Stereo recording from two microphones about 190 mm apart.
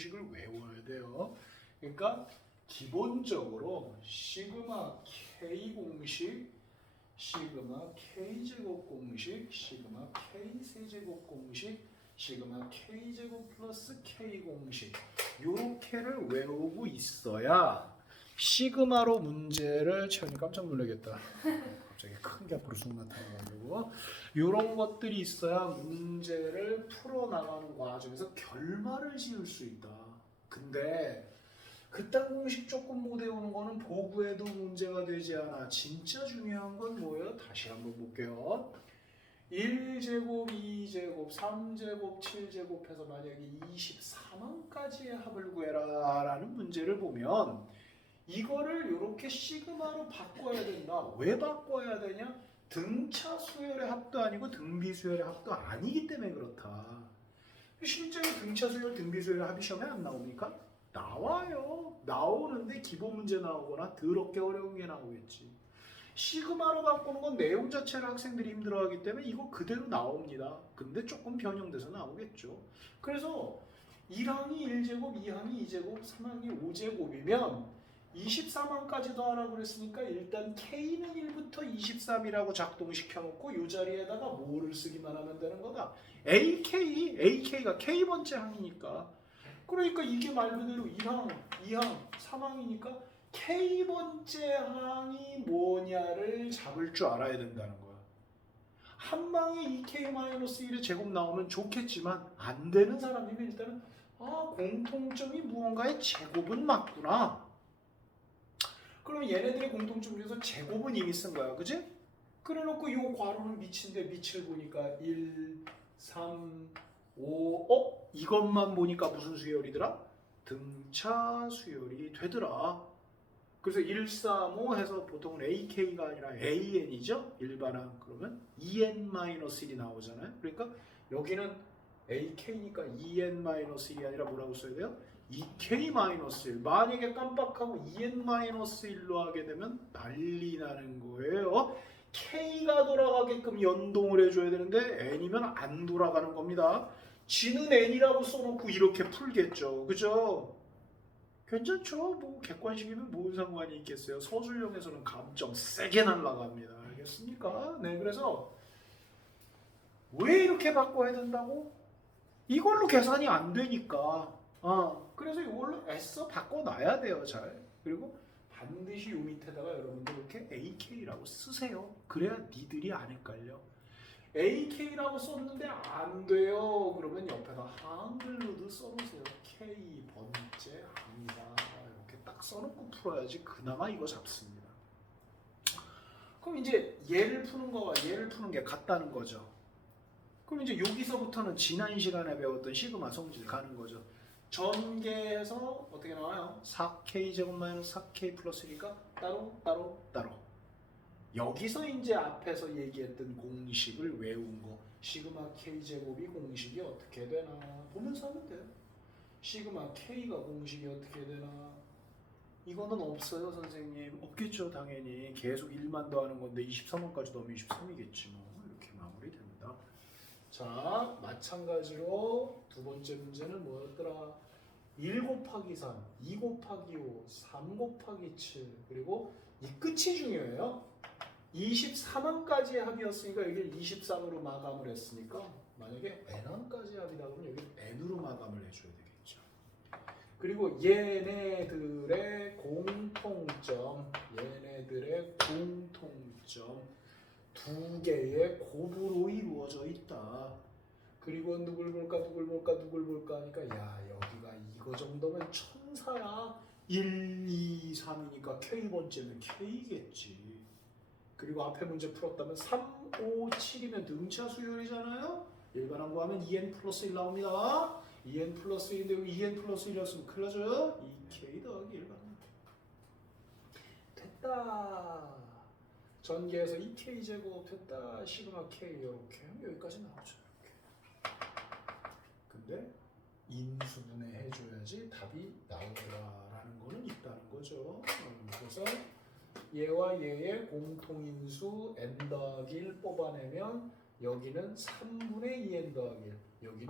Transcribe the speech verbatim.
식을 외워야 돼요. 그러니까 기본적으로 시그마 K 공식, 시그마 K제곱 공식, 시그마 K 세제곱 공식, 시그마 K제곱 플러스 K 공식 요렇게를 외우고 있어야 시그마로 문제를 채우니 깜짝 놀라겠다. 갑자기 큰 게 앞으로 쑥 나타나가지고 이런 것들이 있어야 문제를 풀어나가는 과정에서 결말을 지을 수 있다. 근데 그딴 공식 조금 못 외우는 거는 보구에도 문제가 되지 않아. 진짜 중요한 건 뭐예요? 다시 한번 볼게요. 일 제곱, 이 제곱, 삼 제곱, 칠 제곱 해서 만약에 이십사만까지의 합을 구해라 라는 문제를 보면 이거를 이렇게 시그마로 바꿔야 된다. 왜 바꿔야 되냐? 등차 수열의 합도 아니고 등비 수열의 합도 아니기 때문에 그렇다. 실제로 등차 수열, 등비 수열의 합이 시험에 안 나옵니까? 나와요. 나오는데 기본 문제 나오거나 더럽게 어려운 게 나오겠지. 시그마로 바꾸는 건 내용 자체를 학생들이 힘들어하기 때문에 이거 그대로 나옵니다. 근데 조금 변형돼서 나오겠죠. 그래서 일 항이 일 제곱, 이 항이 이 제곱, 삼 항이 오 제곱이면 이십사만까지 더하라고 그랬으니까 일단 K는 일부터 이십삼이라고 작동시켜놓고 이 자리에다가 뭐를 쓰기만 하면 되는 거다. 에이케이, 에이케이가 K번째 항이니까. 그러니까 이게 말 그대로 일 항, 이 항, 삼 항이니까 K번째 항이 뭐냐를 잡을 줄 알아야 된다는 거야. 한 방에 이 케이 마이너스 일의 제곱 나오면 좋겠지만 안 되는 사람이면 일단은 아, 공통점이 무언가의 제곱은 맞구나. 그럼 얘네들의 공통점 중에서 제곱은 이미 쓴 거야. 그지? 그래놓고 이 괄호는 밑인데 밑을 보니까 일, 삼, 오, 어? 이것만 보니까 무슨 수열이더라? 등차 수열이 되더라. 그래서 일, 삼, 오 해서 보통은 에이케이가 아니라 에이엔이죠? 일반항. 그러면 이엔 마이너스 일이 나오잖아요. 그러니까 여기는 에이케이니까 이엔 마이너스 일이 아니라 뭐라고 써야 돼요? 이케이 마이너스 일. 만약에 깜빡하고 이엔 마이너스 일로 하게 되면 난리 나는 거예요. K가 돌아가게끔 연동을 해줘야 되는데 N이면 안 돌아가는 겁니다. G는 N이라고 써놓고 이렇게 풀겠죠. 그죠? 괜찮죠? 뭐 객관식이면 뭔 상관이 있겠어요. 서술형에서는 감점 세게 날라갑니다. 알겠습니까? 네, 그래서 왜 이렇게 바꿔야 된다고? 이걸로 계산이 안 되니까. 어, 그래서 이걸로 애써 바꿔놔야 돼요. 잘. 그리고 반드시 이 밑에다가 여러분들 이렇게 에이케이라고 쓰세요. 그래야 니들이 안 헷갈려. 에이케이라고 썼는데 안 돼요. 그러면 옆에다 한글로도 써놓으세요. K번째 항이다. 이렇게 딱 써놓고 풀어야지 그나마 이거 잡습니다. 그럼 이제 얘를 푸는 거와 얘를 푸는 게 같다는 거죠. 그럼 이제 여기서부터는 지난 시간에 배웠던 시그마 성질 가는 거죠. 전개해서 어떻게 나와요? 사 케이 제곱 마이너스 사 케이 플러스 일이니까 따로 따로 따로. 여기서 이제 앞에서 얘기했던 공식을 외운 거. 시그마 K 제곱이 공식이 어떻게 되나 보면서 하면 돼요. 시그마 K가 공식이 어떻게 되나. 이거는 없어요 선생님. 없겠죠 당연히. 계속 일만 더하는 건데 이십삼만까지 더하면 이십삼이겠지 뭐. 이렇게 마무리됩니다. 자, 마찬가지로 두 번째 문제는 뭐였더라? 일 곱하기 삼, 이 곱하기 오, 삼 곱하기 칠, 그리고 이 끝이 중요해요. 이십삼항까지의 합이었으니까 여기를 이십삼으로 마감을 했으니까 만약에 n항까지의 합이다 그러면 여기 n으로 마감을 해줘야 되겠죠. 그리고 얘네들의 공통점, 얘네들의 공통점 두 개의 곱으로 이루어져 있다. 그리고 누굴 볼까 누굴 볼까 누굴 볼까 하니까 야 여기가 이거 정도면 천사야. 일, 이, 삼이니까 K번째는 K겠지. 그리고 앞에 문제 풀었다면 삼, 오, 칠이면 등차 수열이잖아요. 일반항 구하면 이엔 플러스 일 나옵니다. 이엔 플러스 일인데 여기 이엔 플러스 일이었으면 큰일 나죠. 이케이 더하기 일반항. 됐다. 전개해서 이케이 제곱 됐다. 시그마 K 이렇게 여기까지 나오죠. 이렇게. 근데 인수분해 해줘야지 답이 나오더라라는 거는 있다는 거죠. 그래서 얘와 얘의 공통인수 n 더하기 일 뽑아내면 여기는 삼분의 이 엔 더하기 일, 여기는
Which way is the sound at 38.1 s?
5° left (ahead or behind).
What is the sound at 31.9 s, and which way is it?
Speech, 10° left (ahead or behind).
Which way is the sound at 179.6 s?
5° left (ahead or behind).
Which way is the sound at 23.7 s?
15° right (ahead or behind).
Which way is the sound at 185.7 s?
10° left (ahead or behind).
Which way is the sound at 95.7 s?
Centre (ahead or behind).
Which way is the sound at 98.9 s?
5° left (ahead or behind).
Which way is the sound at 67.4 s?
5° left (ahead or behind).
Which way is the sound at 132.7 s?
5° left (ahead or behind).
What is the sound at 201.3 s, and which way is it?
A man's voice, centre (ahead or behind).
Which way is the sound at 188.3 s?
10° left (ahead or behind).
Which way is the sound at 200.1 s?
5° left (ahead or behind).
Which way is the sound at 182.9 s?
5° left (ahead or behind).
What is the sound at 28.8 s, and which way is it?
A man's voice, 20° left (ahead or behind).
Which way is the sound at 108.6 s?
Centre (ahead or behind).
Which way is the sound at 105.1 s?
Centre (ahead or behind).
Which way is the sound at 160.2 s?
5° left (ahead or behind).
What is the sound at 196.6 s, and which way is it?
A man's voice, 5° left (ahead or behind).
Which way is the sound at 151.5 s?
5° left (ahead or behind).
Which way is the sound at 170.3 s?
Centre (ahead or behind).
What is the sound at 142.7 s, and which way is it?
A man's voice, centre (ahead or behind).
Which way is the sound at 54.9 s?
15° left (ahead or behind).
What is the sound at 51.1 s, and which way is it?
A man's voice, 5° left (ahead or behind).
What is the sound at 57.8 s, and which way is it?
Speech, 10° left (ahead or behind).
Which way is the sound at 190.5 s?
5° left (ahead or behind).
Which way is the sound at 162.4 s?
5° left (ahead or behind).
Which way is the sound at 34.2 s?
20° left (ahead or behind).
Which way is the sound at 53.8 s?
Centre (ahead or behind).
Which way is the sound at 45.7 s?
Centre (ahead or behind).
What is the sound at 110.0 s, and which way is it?
A man's voice, centre (ahead or behind).